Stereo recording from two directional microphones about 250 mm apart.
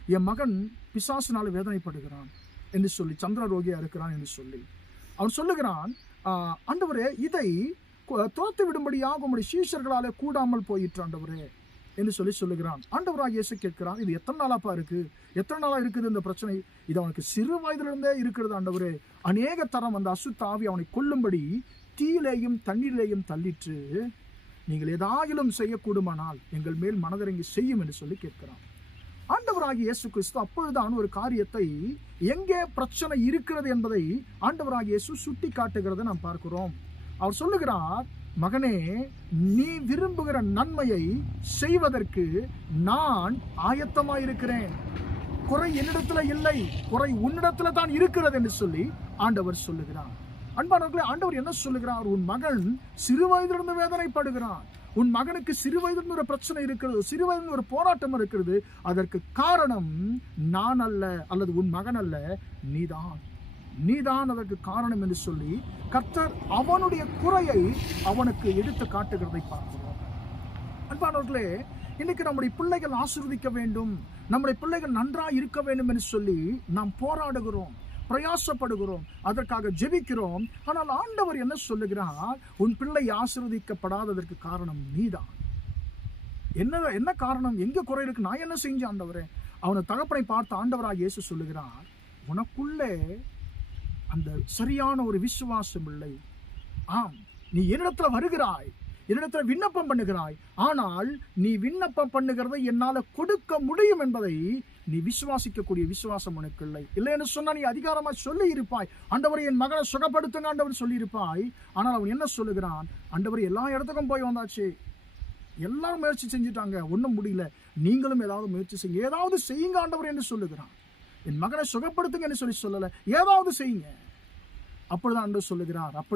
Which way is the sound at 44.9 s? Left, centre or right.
Right.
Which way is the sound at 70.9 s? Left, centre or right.
Centre.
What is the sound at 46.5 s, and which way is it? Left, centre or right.
A man's voice, centre.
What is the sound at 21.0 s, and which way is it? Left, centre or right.
Insect, centre.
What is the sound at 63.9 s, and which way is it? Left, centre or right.
Speech, centre.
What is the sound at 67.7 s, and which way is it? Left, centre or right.
Speech, right.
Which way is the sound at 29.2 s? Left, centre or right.
Centre.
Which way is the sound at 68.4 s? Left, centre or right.
Right.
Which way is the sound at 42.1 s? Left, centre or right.
Centre.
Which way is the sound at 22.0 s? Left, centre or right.
Centre.